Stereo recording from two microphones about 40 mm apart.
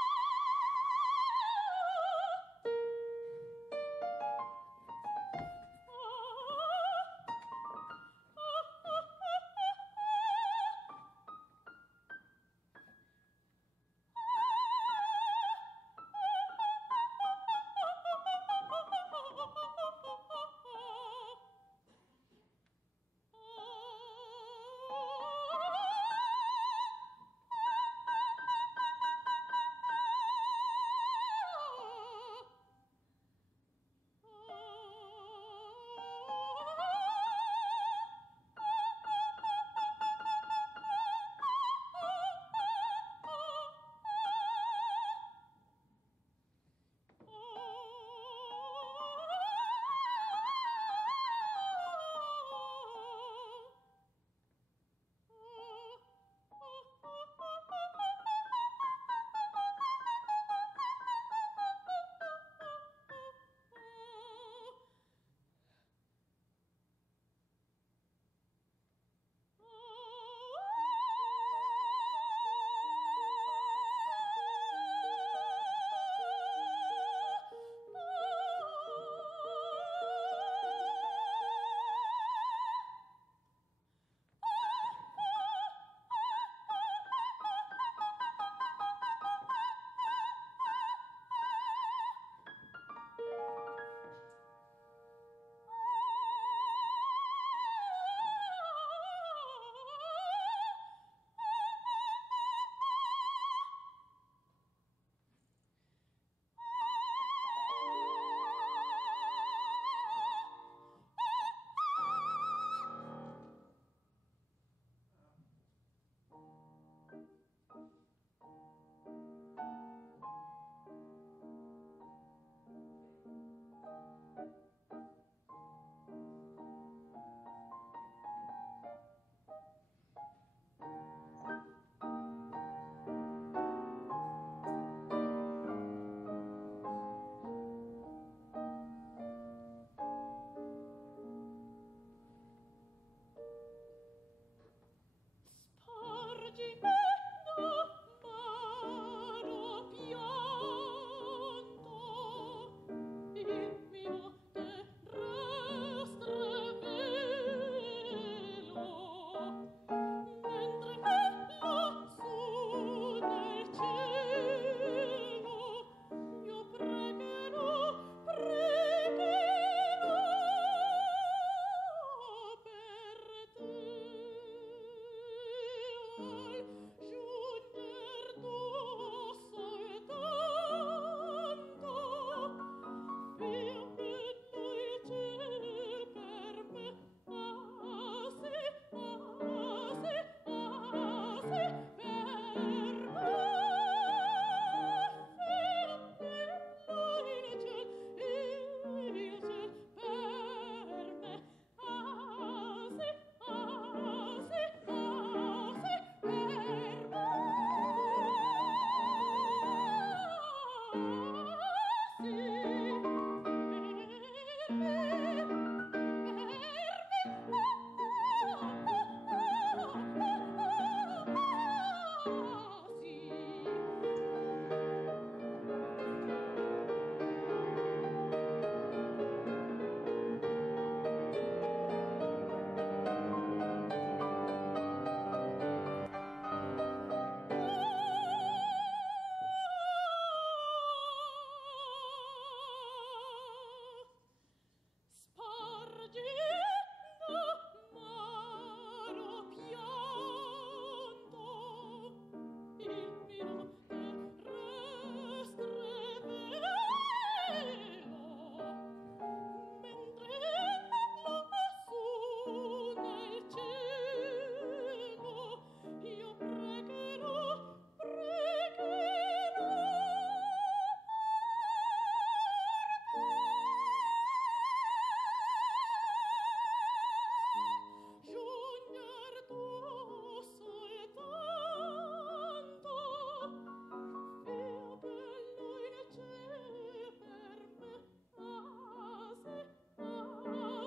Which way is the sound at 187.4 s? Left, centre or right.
Left.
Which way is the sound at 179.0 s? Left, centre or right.
Left.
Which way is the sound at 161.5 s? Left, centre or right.
Centre.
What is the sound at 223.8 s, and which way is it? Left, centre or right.
Music, left.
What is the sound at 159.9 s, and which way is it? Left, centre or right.
Music, left.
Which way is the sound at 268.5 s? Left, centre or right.
Centre.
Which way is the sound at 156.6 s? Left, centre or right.
Centre.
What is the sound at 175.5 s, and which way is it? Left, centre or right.
Music, left.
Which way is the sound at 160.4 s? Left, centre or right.
Centre.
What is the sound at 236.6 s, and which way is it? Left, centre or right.
Music, centre.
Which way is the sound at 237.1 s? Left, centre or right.
Left.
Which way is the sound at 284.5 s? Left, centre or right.
Centre.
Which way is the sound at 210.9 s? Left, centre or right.
Left.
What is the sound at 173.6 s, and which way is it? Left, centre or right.
Music, centre.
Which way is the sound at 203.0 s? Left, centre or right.
Left.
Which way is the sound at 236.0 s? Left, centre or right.
Centre.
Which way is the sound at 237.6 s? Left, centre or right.
Centre.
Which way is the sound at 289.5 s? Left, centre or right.
Centre.